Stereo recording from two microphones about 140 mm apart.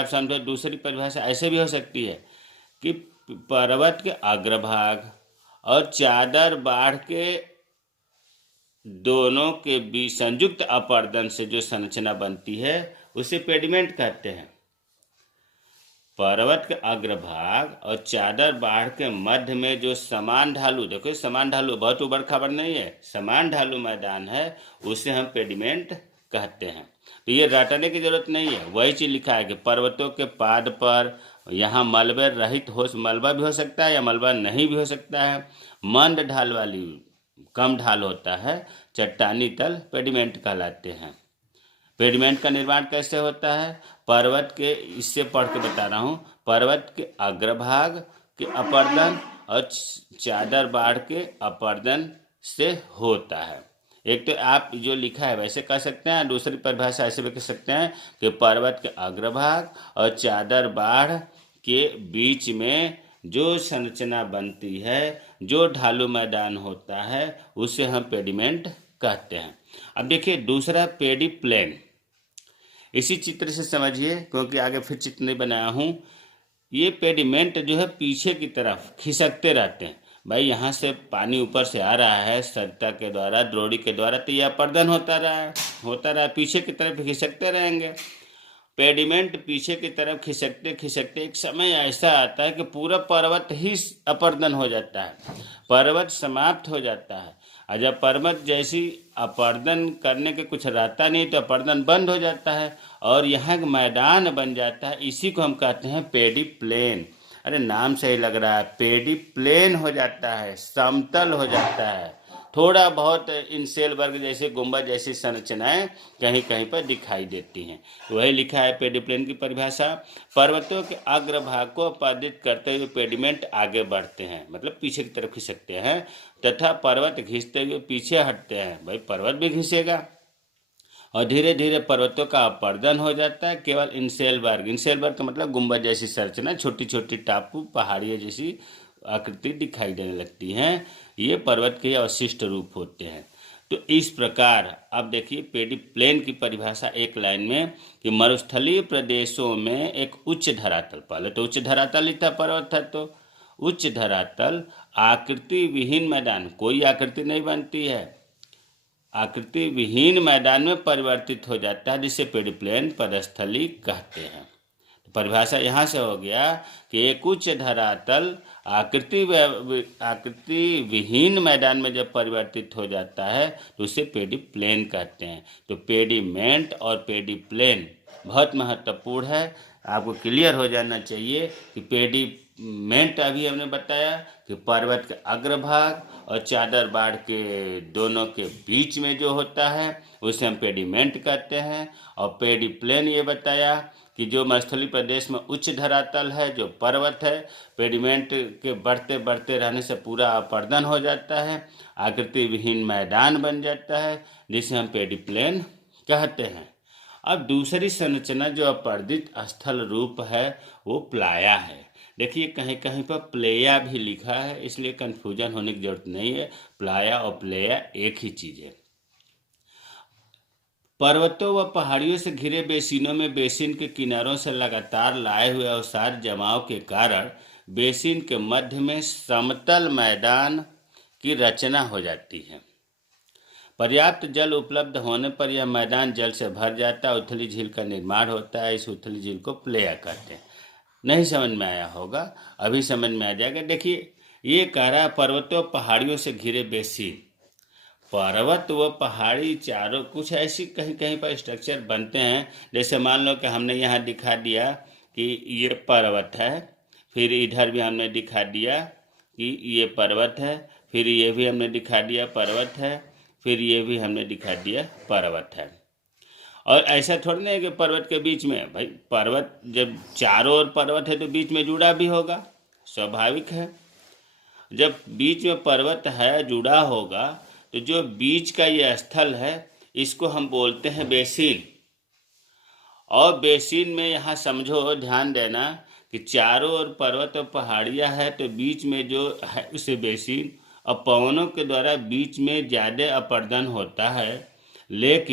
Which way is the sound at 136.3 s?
35° right (ahead or behind).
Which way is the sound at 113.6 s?
35° right (ahead or behind).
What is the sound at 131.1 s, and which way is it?
Speech, 45° right (ahead or behind).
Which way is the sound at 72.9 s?
40° right (ahead or behind).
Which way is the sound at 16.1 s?
45° right (ahead or behind).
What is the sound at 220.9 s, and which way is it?
Speech, 45° right (ahead or behind).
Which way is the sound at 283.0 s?
50° right (ahead or behind).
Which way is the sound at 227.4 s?
45° right (ahead or behind).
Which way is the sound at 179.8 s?
15° right (ahead or behind).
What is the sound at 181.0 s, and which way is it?
Speech, 35° right (ahead or behind).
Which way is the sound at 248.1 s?
50° right (ahead or behind).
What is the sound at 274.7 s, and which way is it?
Speech, 50° right (ahead or behind).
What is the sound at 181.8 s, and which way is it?
Speech, 35° right (ahead or behind).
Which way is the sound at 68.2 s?
40° right (ahead or behind).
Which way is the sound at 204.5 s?
40° right (ahead or behind).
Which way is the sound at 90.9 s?
45° right (ahead or behind).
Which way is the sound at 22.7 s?
50° right (ahead or behind).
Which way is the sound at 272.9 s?
50° right (ahead or behind).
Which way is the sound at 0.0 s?
45° right (ahead or behind).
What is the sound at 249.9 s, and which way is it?
Speech, 50° right (ahead or behind).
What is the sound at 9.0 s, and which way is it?
Speech, 45° right (ahead or behind).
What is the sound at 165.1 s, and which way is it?
Speech, 45° right (ahead or behind).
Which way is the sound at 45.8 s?
40° right (ahead or behind).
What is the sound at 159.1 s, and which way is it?
A man's voice, 45° right (ahead or behind).